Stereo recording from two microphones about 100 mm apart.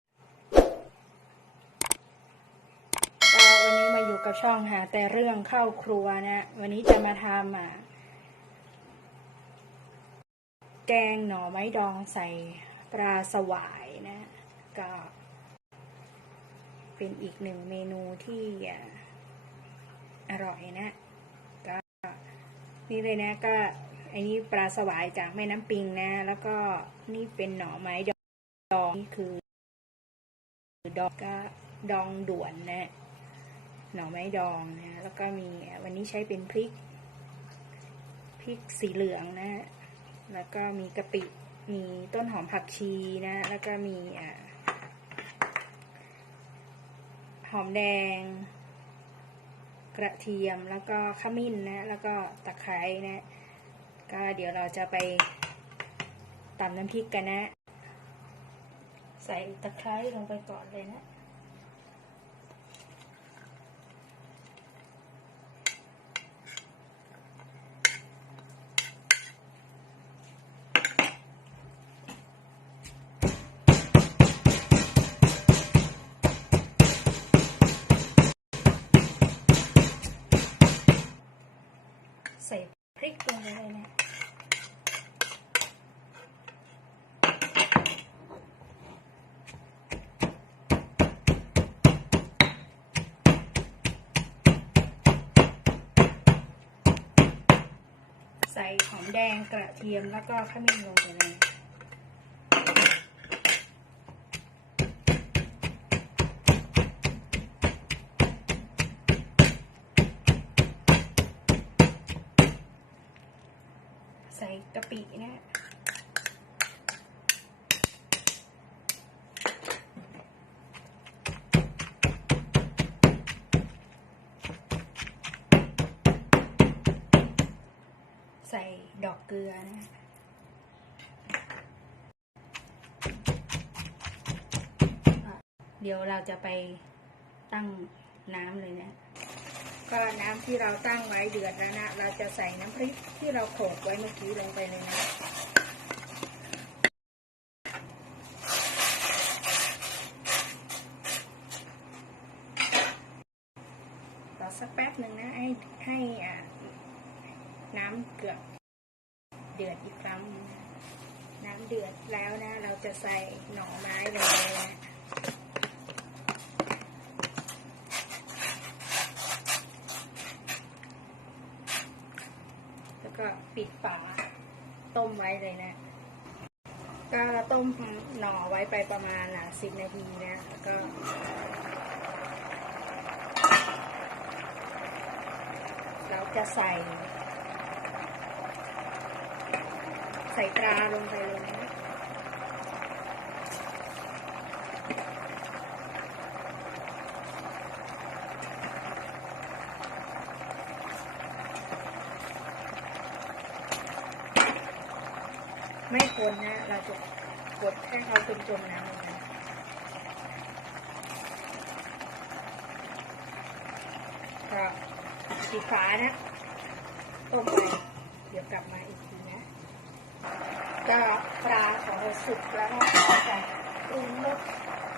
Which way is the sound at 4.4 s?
90° right.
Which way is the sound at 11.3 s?
90° right.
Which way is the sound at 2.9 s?
Centre (ahead or behind).